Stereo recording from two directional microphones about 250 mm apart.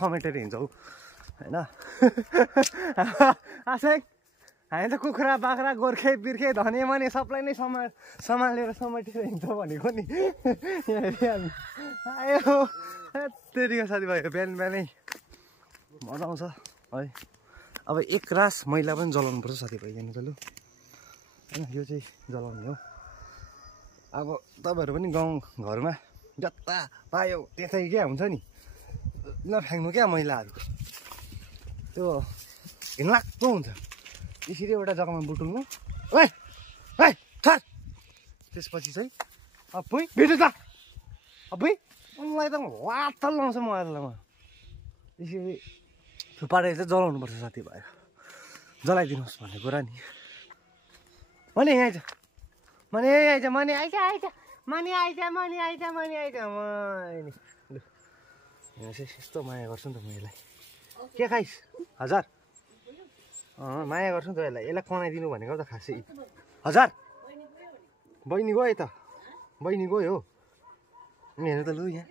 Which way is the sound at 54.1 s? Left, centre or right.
Centre.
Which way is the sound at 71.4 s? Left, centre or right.
Centre.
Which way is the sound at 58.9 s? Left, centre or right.
Centre.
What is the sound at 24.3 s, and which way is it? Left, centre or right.
Speech, centre.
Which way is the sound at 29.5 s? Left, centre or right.
Centre.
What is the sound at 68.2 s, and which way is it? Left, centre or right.
Speech, centre.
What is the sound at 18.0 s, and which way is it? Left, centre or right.
Speech, centre.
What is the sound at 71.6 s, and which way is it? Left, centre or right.
Speech, centre.